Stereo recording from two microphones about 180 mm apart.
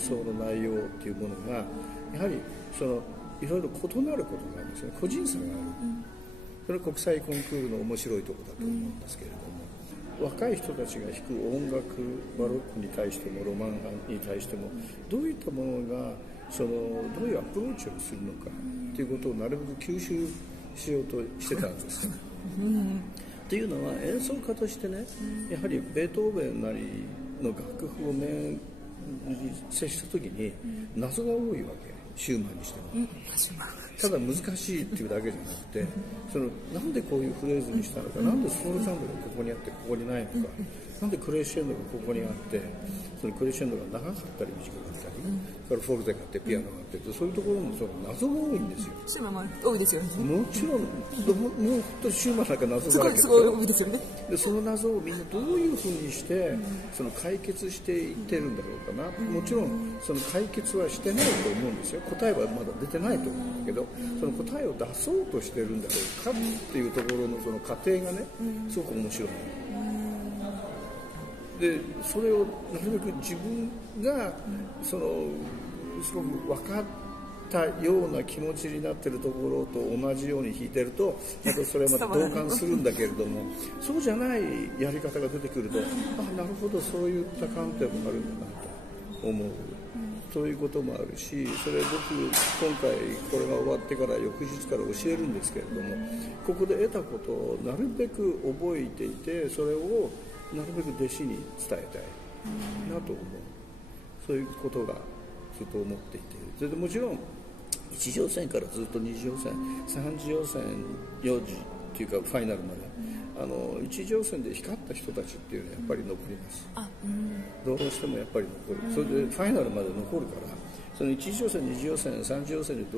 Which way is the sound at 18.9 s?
Centre (ahead or behind).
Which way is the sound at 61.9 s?
Centre (ahead or behind).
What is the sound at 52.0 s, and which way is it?
Speech, centre (ahead or behind).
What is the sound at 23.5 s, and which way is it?
A man's voice, centre (ahead or behind).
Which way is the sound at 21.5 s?
Centre (ahead or behind).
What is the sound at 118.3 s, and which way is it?
Speech, centre (ahead or behind).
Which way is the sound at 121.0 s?
Centre (ahead or behind).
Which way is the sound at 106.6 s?
Centre (ahead or behind).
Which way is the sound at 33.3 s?
20° right (ahead or behind).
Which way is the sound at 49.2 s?
20° right (ahead or behind).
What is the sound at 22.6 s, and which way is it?
Speech, 25° right (ahead or behind).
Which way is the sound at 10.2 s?
Centre (ahead or behind).